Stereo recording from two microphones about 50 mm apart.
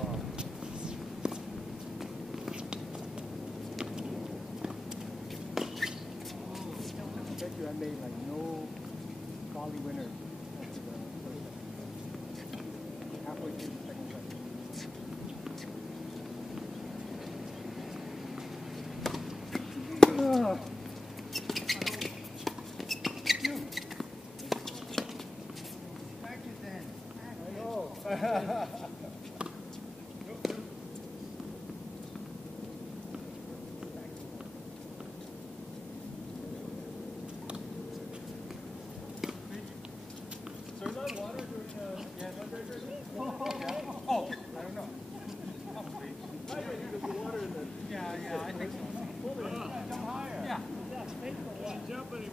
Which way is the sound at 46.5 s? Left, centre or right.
Centre.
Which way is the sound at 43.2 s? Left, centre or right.
Centre.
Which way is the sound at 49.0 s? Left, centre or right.
Centre.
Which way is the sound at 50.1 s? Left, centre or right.
Centre.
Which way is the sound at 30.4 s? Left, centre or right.
Centre.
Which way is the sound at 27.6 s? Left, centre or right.
Centre.